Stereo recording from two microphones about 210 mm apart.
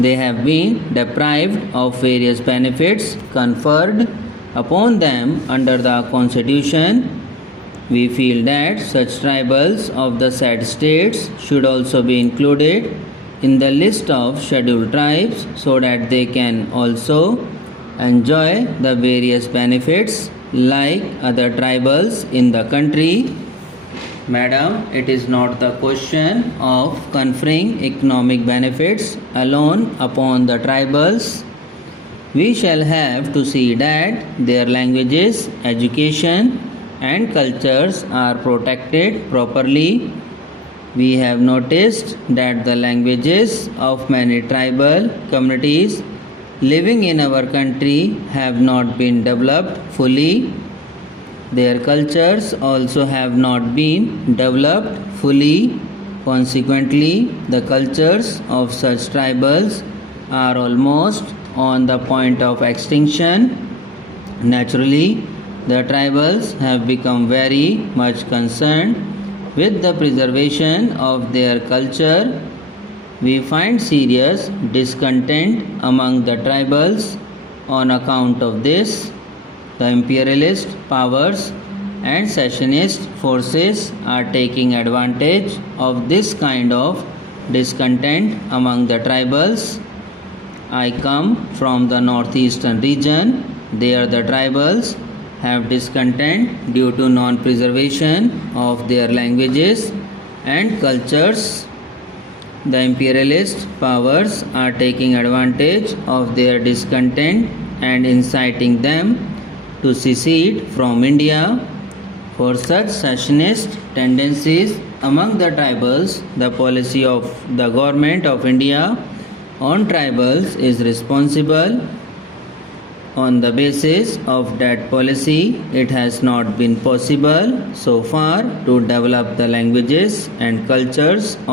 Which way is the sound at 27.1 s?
40° left (ahead or behind).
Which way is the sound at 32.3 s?
35° left (ahead or behind).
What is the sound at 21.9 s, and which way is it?
A man's voice, 35° left (ahead or behind).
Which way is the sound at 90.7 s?
35° left (ahead or behind).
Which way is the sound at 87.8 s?
35° left (ahead or behind).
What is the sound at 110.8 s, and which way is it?
A man's voice, 35° left (ahead or behind).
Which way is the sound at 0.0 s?
30° left (ahead or behind).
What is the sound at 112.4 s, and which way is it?
A man's voice, 35° left (ahead or behind).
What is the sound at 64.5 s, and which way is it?
Speech, 35° left (ahead or behind).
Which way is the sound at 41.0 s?
35° left (ahead or behind).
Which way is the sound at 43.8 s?
40° left (ahead or behind).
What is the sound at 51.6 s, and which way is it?
Speech, 35° left (ahead or behind).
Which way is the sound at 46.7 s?
40° left (ahead or behind).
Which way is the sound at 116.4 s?
35° left (ahead or behind).